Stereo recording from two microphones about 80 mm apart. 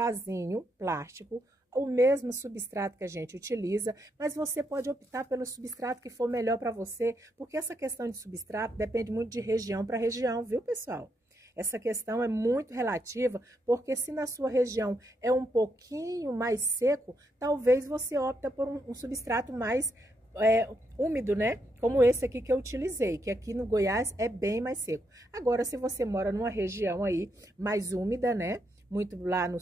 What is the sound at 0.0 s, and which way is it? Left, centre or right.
Speech, right.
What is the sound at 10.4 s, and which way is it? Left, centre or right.
Speech, right.